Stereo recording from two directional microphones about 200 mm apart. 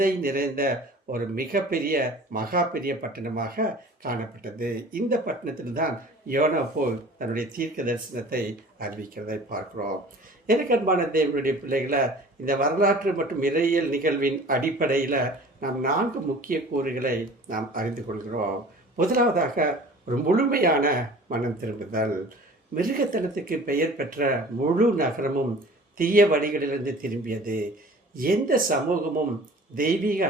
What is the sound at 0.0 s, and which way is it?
Speech, 45° right (ahead or behind).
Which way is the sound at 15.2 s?
45° right (ahead or behind).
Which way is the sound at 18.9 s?
45° right (ahead or behind).